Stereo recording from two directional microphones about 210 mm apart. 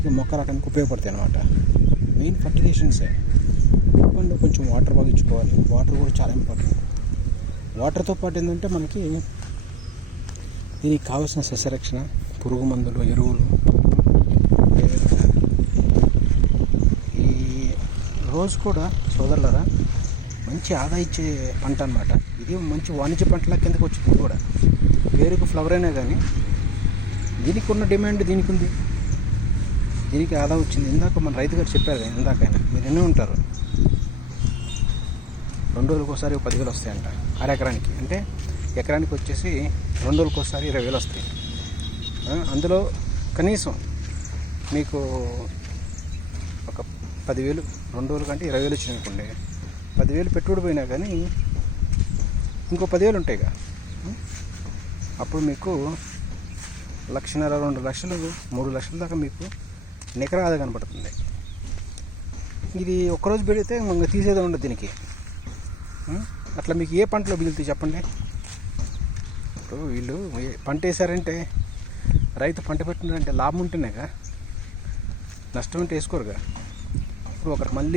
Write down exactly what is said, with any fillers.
మొక్క రకానికి ఉపయోగపడతాయి అన్నమాట. మెయిన్ ఫర్టిగేషన్సే. అండ్ కొంచెం వాటర్ బాగా ఇచ్చుకోవాలి. వాటర్ కూడా చాలా ఇంపార్టెంట్. వాటర్తో పాటు ఏంటంటే మనకి దీనికి కావాల్సిన సస్యరక్షణ, పురుగు మందులు, ఎరువులు, ఈ రోజు కూడా సోదరులరా మంచి ఆదాయం ఇచ్చే పంట అనమాట. ఇది మంచి వాణిజ్య పంటల కిందకి వచ్చింది కూడా. పేరుకు ఫ్లవర్ అయినా కానీ దీనికి ఉన్న డిమాండ్ దీనికి ఉంది, దీనికి ఆదాయం వచ్చింది. ఇందాక మన రైతు గారు చెప్పారు, ఇందాకైనా మీరు ఎన్నో ఉంటారు, రెండు రోజులకు ఒకసారి పదివేలు వస్తాయంట అర ఎకరానికి. అంటే ఎకరానికి వచ్చేసి రెండు రోజులకు ఒకసారి ఇరవై వేలు వస్తాయి. అందులో కనీసం మీకు ఒక పదివేలు రెండు రోజుల కంటే ఇరవై వేలు వచ్చినాయి అనుకోండి, పదివేలు పెట్టుబడి పోయినా కానీ ఇంకో పదివేలు ఉంటాయిగా. అప్పుడు మీకు లక్షన్నర రెండు లక్షలు మూడు లక్షల దాకా మీకు నికర ఆదా కనపడుతుంది. ఇది ఒక్కరోజు పెడితే మనకు తీసేదే ఉండదు దీనికి. అట్లా మీకు ఏ పంటలో మిగులుతాయి చెప్పండి. ఇప్పుడు వీళ్ళు పంట వేసారంటే రైతు పంట పెట్టినారంటే లాభం ఉంటేనేగా, నష్టం అంటే వేసుకోరుగా. ఇప్పుడు ఒకరు మళ్ళీ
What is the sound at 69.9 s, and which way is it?
Speech, centre (ahead or behind).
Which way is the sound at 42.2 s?
10° right (ahead or behind).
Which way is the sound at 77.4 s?
10° right (ahead or behind).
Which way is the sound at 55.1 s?
20° right (ahead or behind).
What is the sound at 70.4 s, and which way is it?
Speech, 10° right (ahead or behind).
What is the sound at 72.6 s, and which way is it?
Speech, 5° right (ahead or behind).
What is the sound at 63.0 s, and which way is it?
Speech, 15° right (ahead or behind).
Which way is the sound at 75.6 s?
25° right (ahead or behind).